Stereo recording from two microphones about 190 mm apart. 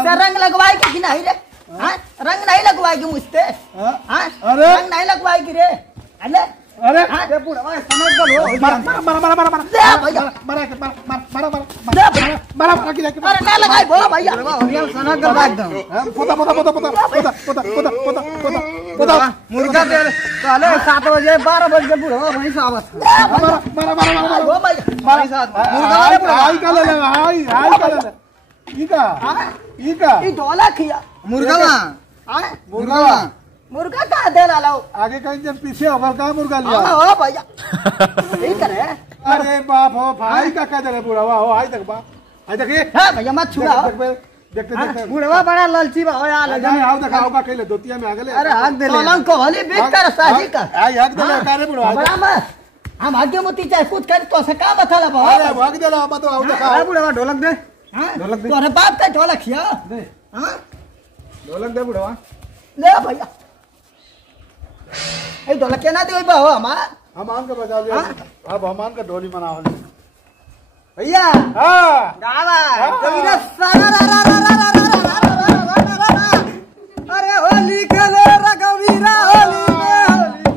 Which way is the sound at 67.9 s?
10° right (ahead or behind).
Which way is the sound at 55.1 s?
15° right (ahead or behind).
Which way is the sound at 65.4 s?
5° right (ahead or behind).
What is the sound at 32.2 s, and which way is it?
Speech, 15° left (ahead or behind).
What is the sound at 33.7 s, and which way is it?
A man's voice, 10° left (ahead or behind).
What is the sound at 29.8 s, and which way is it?
A man's voice, 10° right (ahead or behind).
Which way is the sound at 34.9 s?
15° right (ahead or behind).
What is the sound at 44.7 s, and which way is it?
A man's voice, 5° right (ahead or behind).